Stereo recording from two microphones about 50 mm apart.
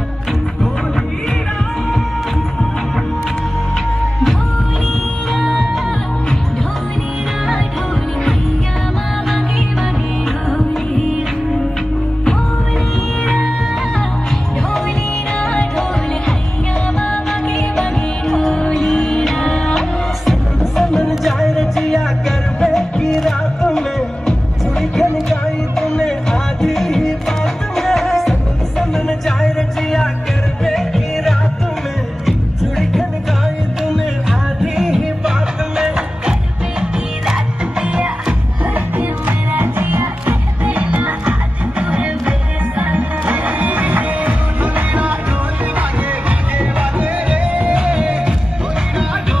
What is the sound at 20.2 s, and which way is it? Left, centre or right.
Music, centre.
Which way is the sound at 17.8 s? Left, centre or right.
Centre.